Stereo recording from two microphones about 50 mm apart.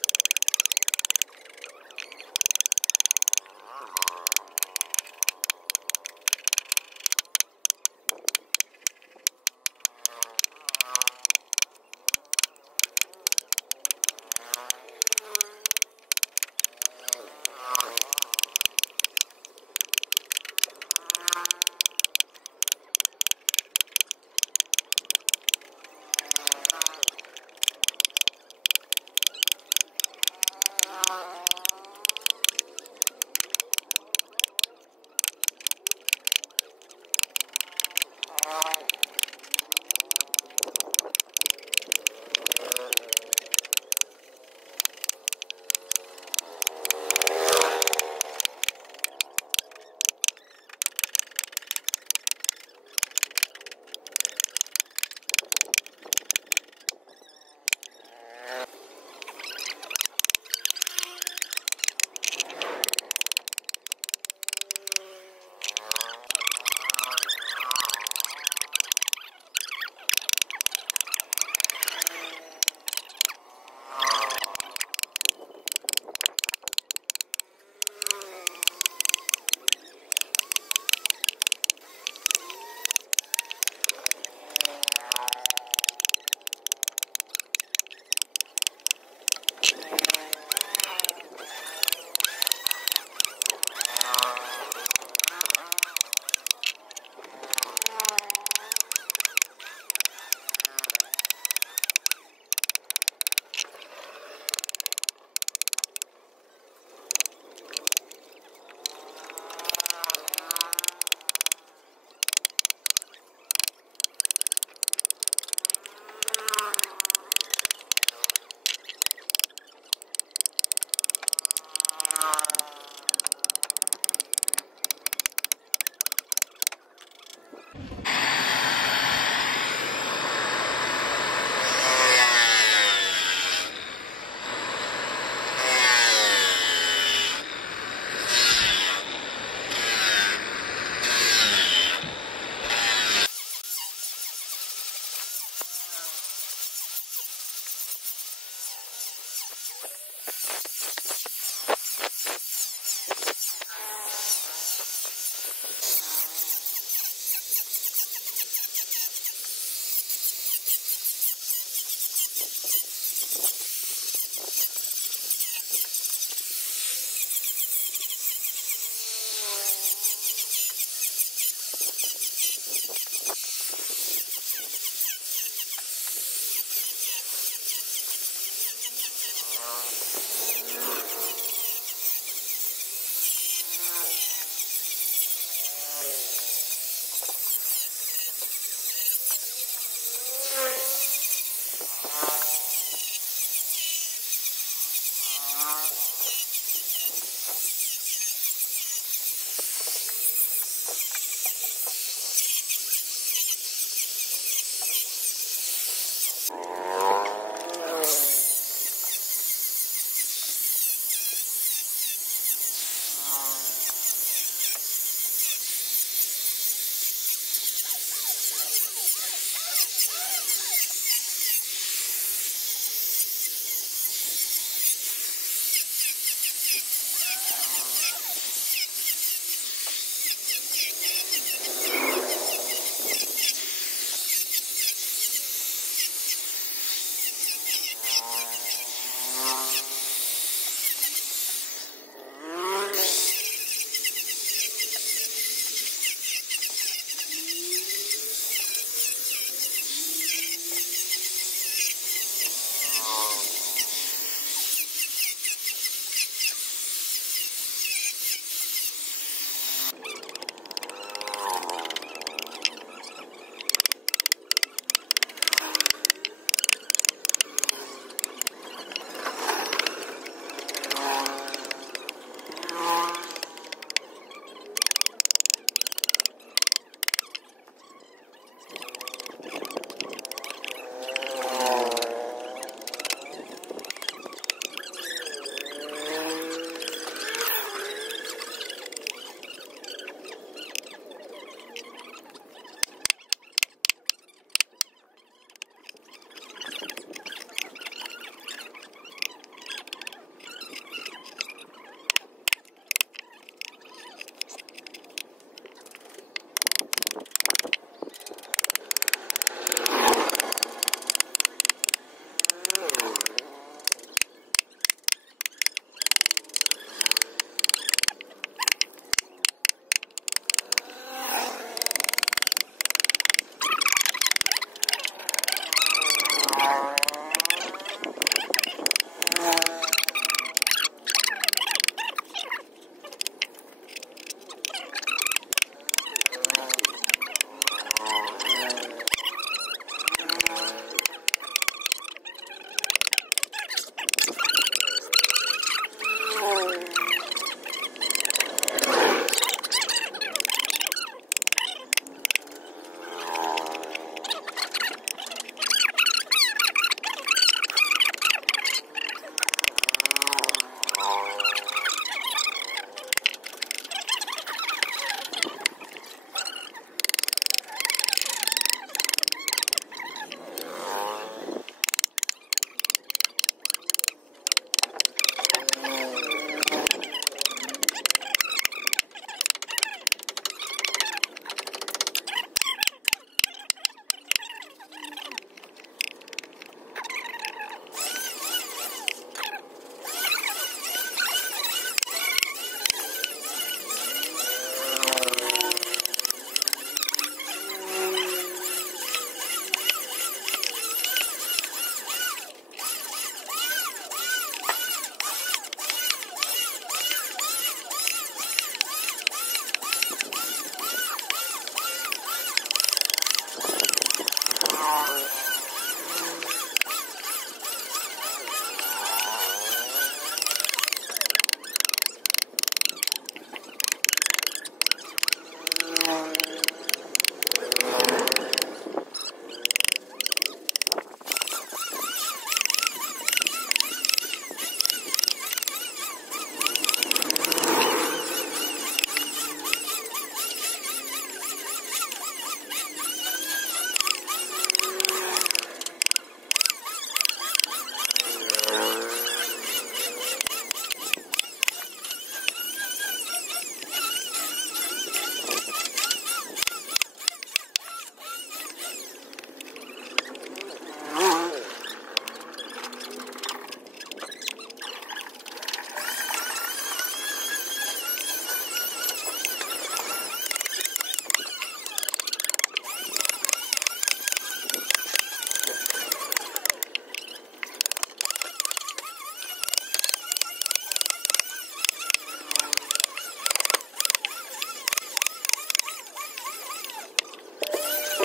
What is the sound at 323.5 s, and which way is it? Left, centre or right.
Mechanisms, left.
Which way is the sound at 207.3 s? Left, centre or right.
Centre.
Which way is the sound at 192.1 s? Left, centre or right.
Centre.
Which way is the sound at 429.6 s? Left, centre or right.
Centre.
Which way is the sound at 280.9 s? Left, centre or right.
Right.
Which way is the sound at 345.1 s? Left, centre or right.
Centre.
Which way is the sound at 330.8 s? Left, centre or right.
Centre.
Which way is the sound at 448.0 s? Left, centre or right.
Centre.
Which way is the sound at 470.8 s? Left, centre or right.
Centre.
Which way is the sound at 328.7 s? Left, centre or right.
Centre.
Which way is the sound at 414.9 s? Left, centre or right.
Centre.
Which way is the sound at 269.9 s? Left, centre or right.
Right.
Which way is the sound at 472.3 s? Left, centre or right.
Centre.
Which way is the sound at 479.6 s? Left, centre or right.
Centre.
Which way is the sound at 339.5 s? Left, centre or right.
Right.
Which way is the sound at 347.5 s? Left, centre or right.
Right.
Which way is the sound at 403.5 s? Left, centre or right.
Centre.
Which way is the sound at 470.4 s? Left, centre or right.
Centre.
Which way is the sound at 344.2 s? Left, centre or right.
Left.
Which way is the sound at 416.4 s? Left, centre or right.
Centre.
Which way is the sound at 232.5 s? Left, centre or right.
Centre.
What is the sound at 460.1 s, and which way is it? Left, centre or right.
Insect, centre.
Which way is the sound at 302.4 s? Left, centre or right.
Centre.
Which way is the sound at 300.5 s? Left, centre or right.
Centre.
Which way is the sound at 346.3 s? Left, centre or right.
Right.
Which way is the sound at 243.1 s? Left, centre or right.
Centre.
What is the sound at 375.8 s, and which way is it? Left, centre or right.
Insect, right.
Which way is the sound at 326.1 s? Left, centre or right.
Centre.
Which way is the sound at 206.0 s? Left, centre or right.
Centre.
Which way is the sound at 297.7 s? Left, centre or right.
Centre.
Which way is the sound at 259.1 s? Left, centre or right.
Left.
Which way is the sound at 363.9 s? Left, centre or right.
Centre.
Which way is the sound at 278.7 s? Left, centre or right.
Centre.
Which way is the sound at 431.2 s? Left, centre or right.
Centre.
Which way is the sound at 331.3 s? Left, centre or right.
Centre.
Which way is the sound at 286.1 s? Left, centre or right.
Right.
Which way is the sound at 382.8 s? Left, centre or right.
Centre.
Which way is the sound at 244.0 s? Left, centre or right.
Centre.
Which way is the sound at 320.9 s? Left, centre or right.
Right.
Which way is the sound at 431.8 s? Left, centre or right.
Centre.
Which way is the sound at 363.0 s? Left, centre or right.
Centre.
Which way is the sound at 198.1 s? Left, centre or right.
Centre.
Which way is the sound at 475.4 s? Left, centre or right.
Centre.